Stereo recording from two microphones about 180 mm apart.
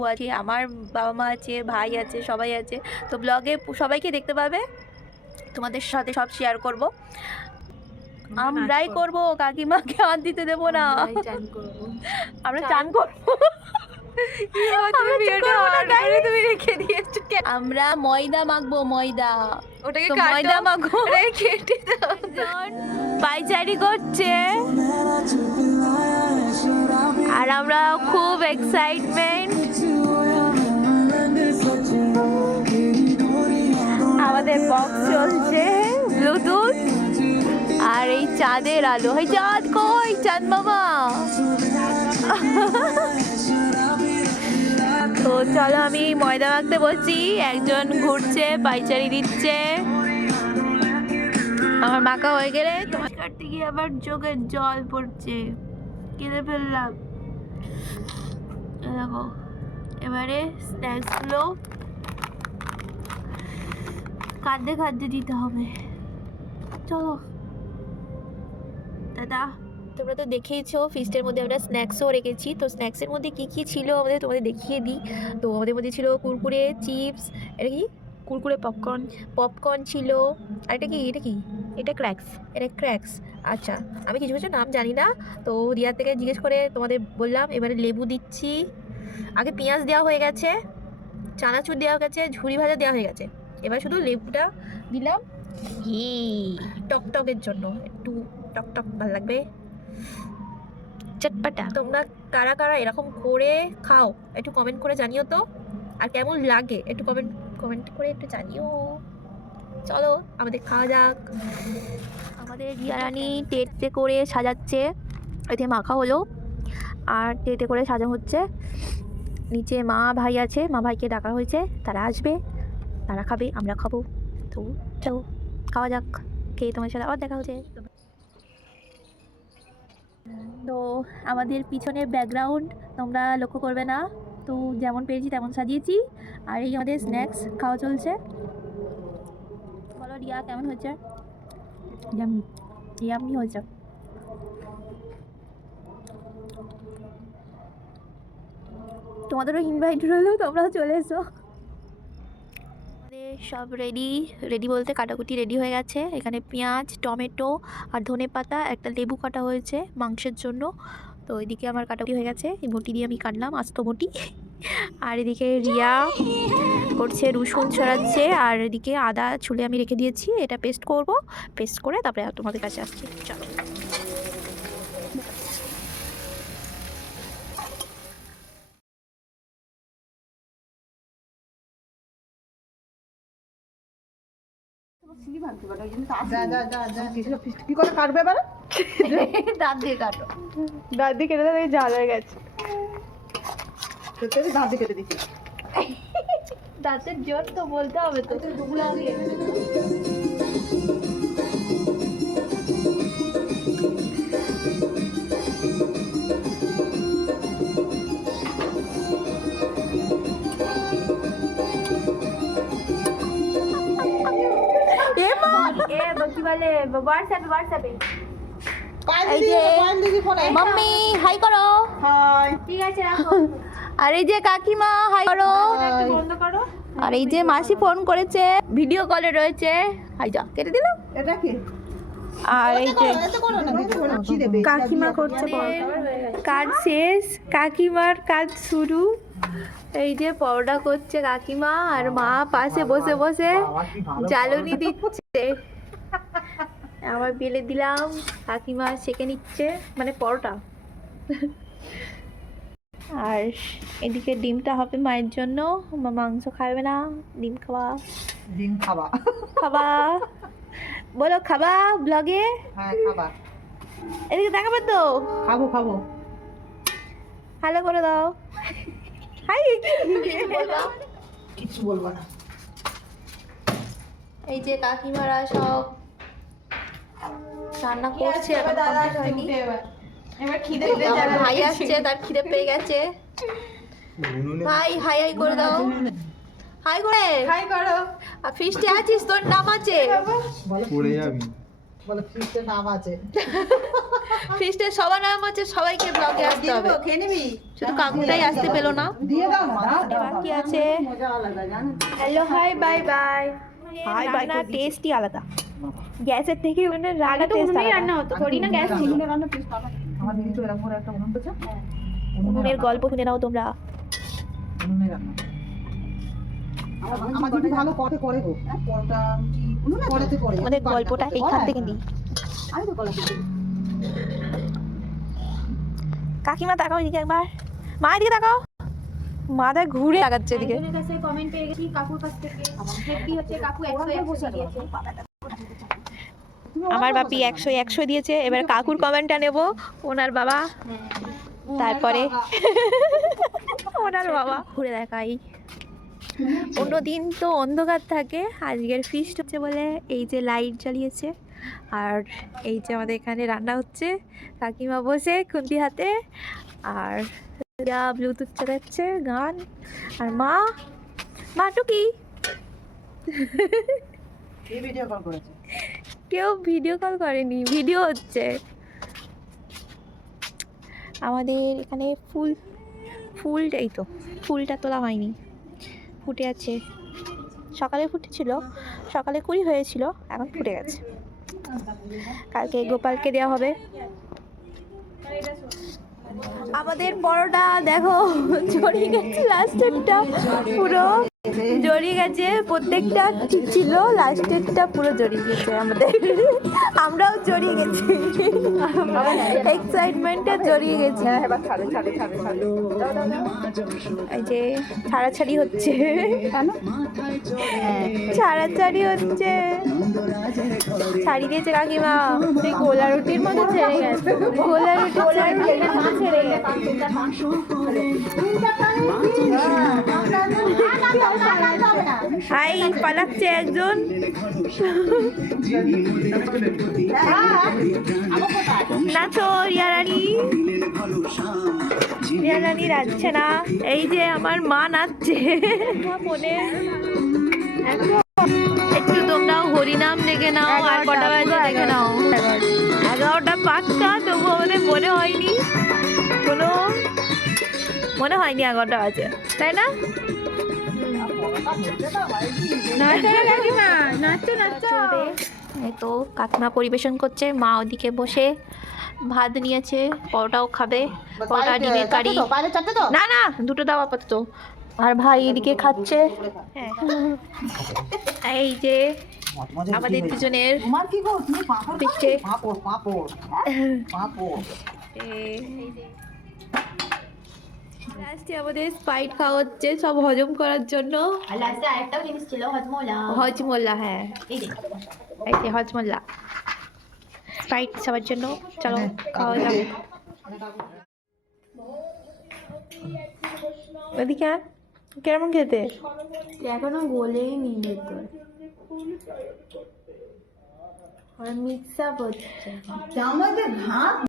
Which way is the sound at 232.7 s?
35° right (ahead or behind).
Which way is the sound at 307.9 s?
20° right (ahead or behind).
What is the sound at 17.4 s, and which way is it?
Speech, 15° left (ahead or behind).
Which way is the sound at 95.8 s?
Centre (ahead or behind).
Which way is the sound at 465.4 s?
15° left (ahead or behind).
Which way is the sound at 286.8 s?
15° left (ahead or behind).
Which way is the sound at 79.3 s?
45° left (ahead or behind).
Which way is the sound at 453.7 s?
50° left (ahead or behind).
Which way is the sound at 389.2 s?
40° left (ahead or behind).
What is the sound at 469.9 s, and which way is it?
A woman's voice, 30° left (ahead or behind).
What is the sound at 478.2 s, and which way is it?
A woman's voice, 10° left (ahead or behind).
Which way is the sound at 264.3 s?
10° right (ahead or behind).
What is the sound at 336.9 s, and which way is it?
A woman's voice, centre (ahead or behind).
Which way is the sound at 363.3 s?
20° right (ahead or behind).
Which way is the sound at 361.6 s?
5° right (ahead or behind).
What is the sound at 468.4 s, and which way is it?
A woman's voice, 10° left (ahead or behind).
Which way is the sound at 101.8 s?
65° left (ahead or behind).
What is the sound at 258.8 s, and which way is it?
Speech, 35° right (ahead or behind).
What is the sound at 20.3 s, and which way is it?
A woman's voice, centre (ahead or behind).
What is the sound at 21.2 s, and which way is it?
A woman's voice, 25° right (ahead or behind).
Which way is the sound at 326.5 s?
10° right (ahead or behind).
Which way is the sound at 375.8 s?
5° left (ahead or behind).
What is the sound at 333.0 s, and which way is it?
Speech, 5° right (ahead or behind).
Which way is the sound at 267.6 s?
15° right (ahead or behind).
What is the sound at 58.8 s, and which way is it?
Speech, centre (ahead or behind).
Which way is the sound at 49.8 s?
40° right (ahead or behind).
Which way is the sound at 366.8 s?
5° right (ahead or behind).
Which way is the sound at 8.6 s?
10° left (ahead or behind).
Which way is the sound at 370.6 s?
10° right (ahead or behind).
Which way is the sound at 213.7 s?
15° left (ahead or behind).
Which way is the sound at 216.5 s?
15° right (ahead or behind).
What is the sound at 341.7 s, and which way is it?
Speech, 15° right (ahead or behind).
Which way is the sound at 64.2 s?
10° left (ahead or behind).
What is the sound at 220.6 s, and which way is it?
A woman's voice, 20° left (ahead or behind).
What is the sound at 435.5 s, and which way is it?
Speech, 10° right (ahead or behind).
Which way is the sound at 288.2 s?
15° left (ahead or behind).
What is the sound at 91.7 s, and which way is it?
Speech, 65° left (ahead or behind).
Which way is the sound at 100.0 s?
65° left (ahead or behind).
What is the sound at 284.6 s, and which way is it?
A woman's voice, 15° left (ahead or behind).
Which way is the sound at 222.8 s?
15° left (ahead or behind).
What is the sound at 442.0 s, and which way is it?
Music, 20° left (ahead or behind).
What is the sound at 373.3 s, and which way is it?
A woman's voice, 5° right (ahead or behind).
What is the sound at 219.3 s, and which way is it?
A woman's voice, 15° left (ahead or behind).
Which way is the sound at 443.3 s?
5° right (ahead or behind).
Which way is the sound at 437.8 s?
55° left (ahead or behind).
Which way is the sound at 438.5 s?
25° left (ahead or behind).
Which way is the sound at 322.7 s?
20° right (ahead or behind).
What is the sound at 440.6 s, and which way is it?
Speech, centre (ahead or behind).